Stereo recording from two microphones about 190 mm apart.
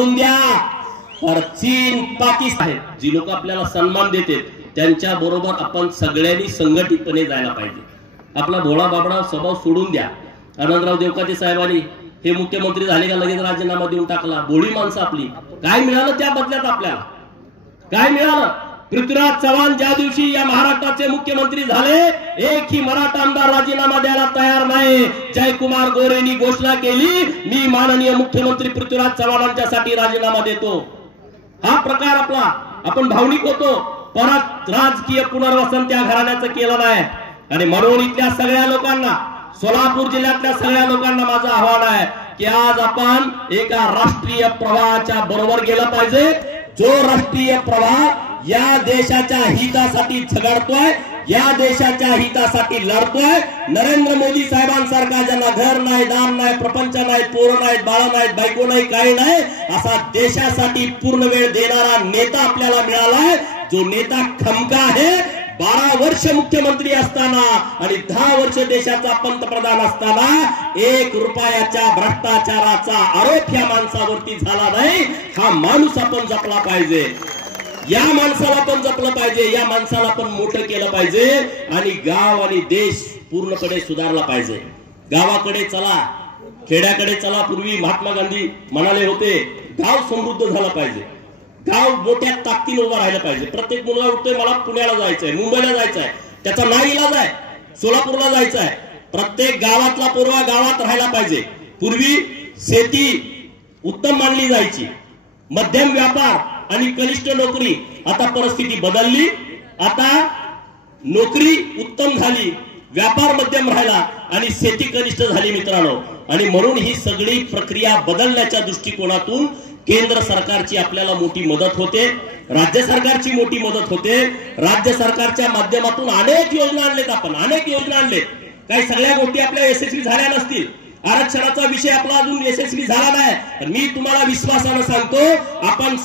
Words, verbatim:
द्या चीन पाकिस्तान जी लोक आपल्याला सन्मान देते त्यांच्या बरोबर आपण सगळ्यांनी संघटितपणे जायला पाहिजे। आपला भोळा बाबडा स्वभाव सोडून द्या। आनंदराव देवकाते साहेबांनी हे मुख्यमंत्री झाले का लगेच राजीनामा देऊन टाकला। भोळी माणसं आपली, काय मिळालं त्या बदल्यात आपल्याला? काय मिळालं? पृथ्वीराज चव्हाण ज्या दिवशी या महाराष्ट्राचे मुख्यमंत्री झाले एक ही मराठा आमदार राजीनामा द्यायला तयार नाही। जयकुमार गोरेंनी घोषणा केली मी माननीय मुख्यमंत्री पृथ्वीराज चव्हाणांच्यासाठी राजीनामा देतो। हा प्रकार आपला, आपण भावनिक होतो, परत राजकीय पुनर्वसन त्या घराण्याचं केलं नाही। आणि म्हणून इथल्या सगळ्या लोकांना, सोलापूर जिल्ह्यातल्या सगळ्या लोकांना माझं आव्हान आहे की आज आपण एका राष्ट्रीय प्रवाहाच्या बरोबर गेलं पाहिजे। जो राष्ट्रीय प्रवाह या देशाच्या हितासाठी झगडतोय, या देशाच्या हितासाठी लढतोय, नरेंद्र मोदी साहेबांसारखा ज्यांना घर नाही, दान नाही, प्रपंच नाही, पोरं नाहीत, बाळ नाहीत, बायको नाही, काही नाही, असा देशासाठी पूर्ण वेळ देणारा नेता आपल्याला मिळालाय। जो नेता खमका आहे, बारा वर्ष मुख्यमंत्री असताना आणि दहा वर्ष देशाचा पंतप्रधान असताना एक रुपयाच्या भ्रष्टाचाराचा आरोप या माणसावरती झाला नाही। हा माणूस आपण जपला पाहिजे, या माणसाला आपण जपलं पाहिजे, या माणसाला आपण मोठं केलं पाहिजे आणि गाव आणि देश पूर्णपणे सुधारला पाहिजे। गावाकडे चला, खेड्याकडे चला। पूर्वी महात्मा गांधी म्हणाले होते गाव समृद्ध झालं पाहिजे, गाव मोठ्या ताकदीने उभा राहिलं पाहिजे। प्रत्येक मुलगा उठतोय मला पुण्याला जायचंय, मुंबईला जायचंय, त्याचा नाईलाज आहे, सोलापूरला जायचं आहे। प्रत्येक गावातला पोरगा गावात राहायला पाहिजे। पूर्वी शेती उत्तम मानली जायची, मध्यम व्यापार आणि कनिष्ठ नोकरी। आता परिस्थिती बदलली, आता नोकरी उत्तम झाली, व्यापार मध्यम राहिला आणि शेती कनिष्ठ झाली मित्रांनो। आणि म्हणून ही सगळी प्रक्रिया बदलण्याच्या दृष्टिकोनातून केंद्र सरकारची आपल्याला मोठी मदत होते, राज्य सरकारची मोठी मदत होते। राज्य सरकारच्या माध्यमातून अनेक योजना आणलेत आपण, अनेक योजना आणलेत। काही सगळ्या गोष्टी आपल्या यशस्वी झाल्या नसतील, आरक्षणाचा विषय आपला अजून यशस्वी झाला नाही, मी तुम्हाला विश्वासानं सांगतो आपण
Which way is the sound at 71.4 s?
45° right (ahead or behind).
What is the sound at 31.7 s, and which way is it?
Music, 55° right (ahead or behind).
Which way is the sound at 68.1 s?
40° right (ahead or behind).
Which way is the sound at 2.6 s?
60° right (ahead or behind).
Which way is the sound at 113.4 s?
45° right (ahead or behind).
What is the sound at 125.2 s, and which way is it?
Music, 40° right (ahead or behind).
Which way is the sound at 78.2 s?
45° right (ahead or behind).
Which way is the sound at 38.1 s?
65° right (ahead or behind).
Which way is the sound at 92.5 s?
45° right (ahead or behind).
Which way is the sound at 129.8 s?
40° right (ahead or behind).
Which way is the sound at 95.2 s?
45° right (ahead or behind).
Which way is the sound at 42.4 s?
60° right (ahead or behind).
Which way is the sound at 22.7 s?
60° right (ahead or behind).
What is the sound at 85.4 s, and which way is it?
Speech, 45° right (ahead or behind).